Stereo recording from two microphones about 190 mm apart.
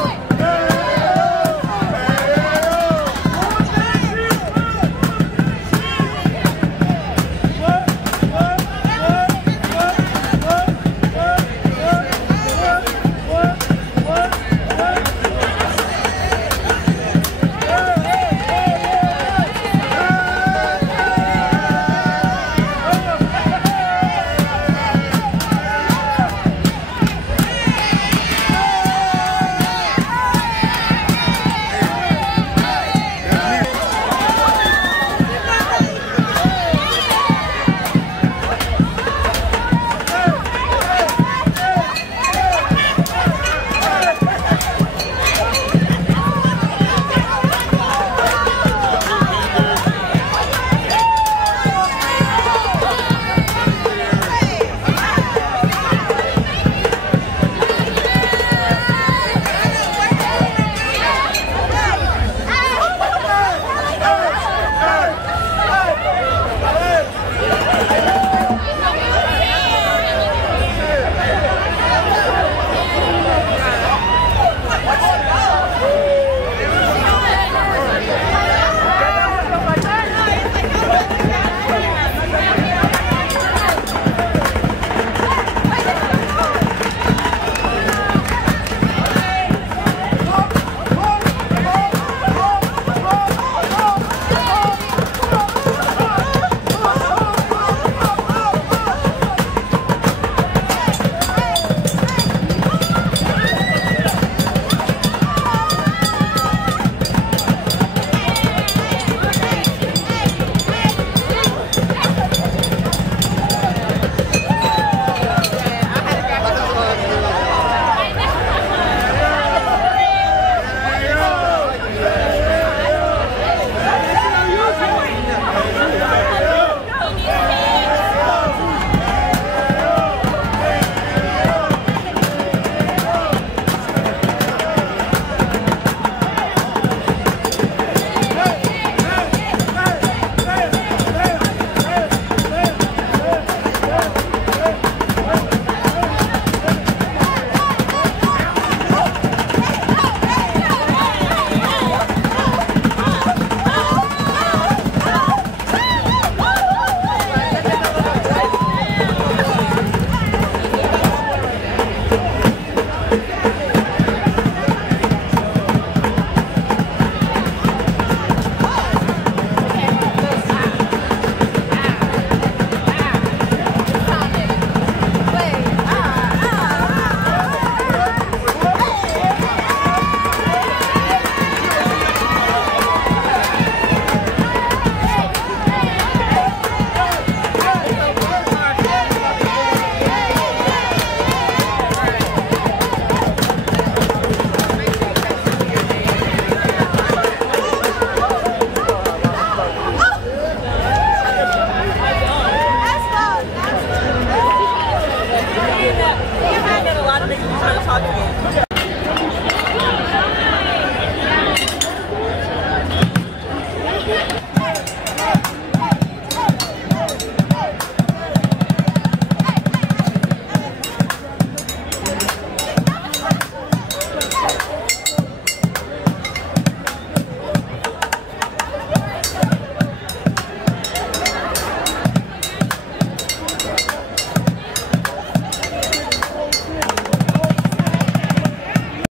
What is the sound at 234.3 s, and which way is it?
Music, 5° left (ahead or behind).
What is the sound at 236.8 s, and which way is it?
Music, centre (ahead or behind).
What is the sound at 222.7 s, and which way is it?
Music, 5° left (ahead or behind).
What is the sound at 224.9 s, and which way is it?
Music, 5° left (ahead or behind).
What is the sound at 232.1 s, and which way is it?
Music, centre (ahead or behind).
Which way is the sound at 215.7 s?
20° left (ahead or behind).